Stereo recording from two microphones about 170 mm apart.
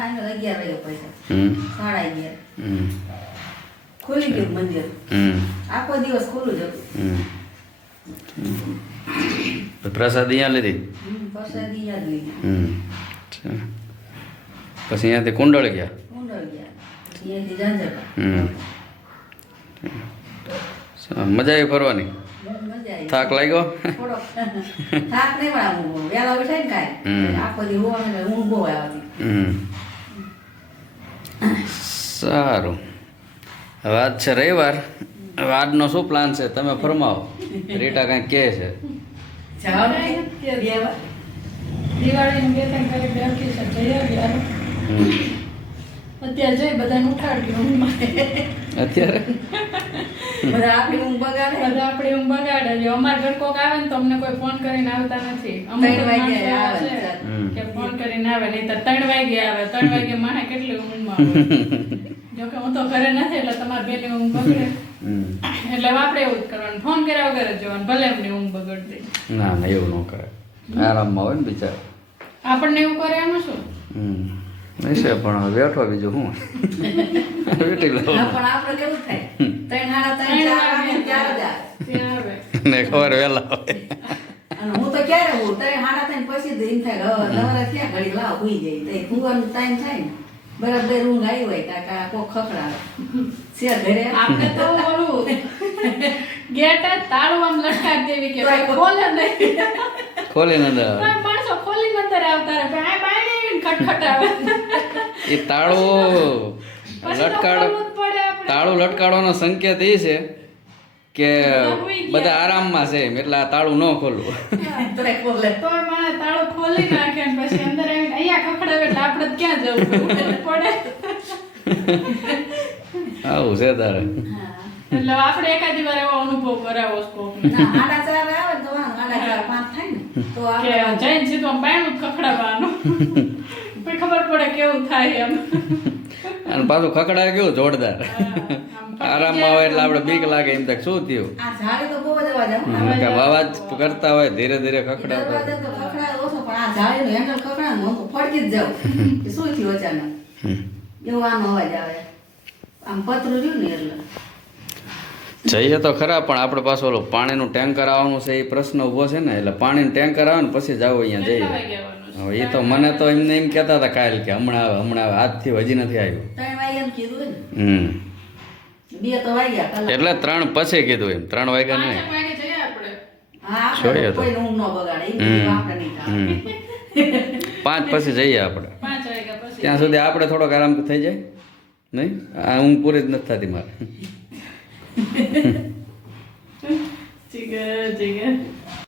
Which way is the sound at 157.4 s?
20° left (ahead or behind).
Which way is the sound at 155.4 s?
30° right (ahead or behind).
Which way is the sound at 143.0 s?
30° left (ahead or behind).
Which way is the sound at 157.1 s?
5° left (ahead or behind).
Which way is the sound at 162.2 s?
45° left (ahead or behind).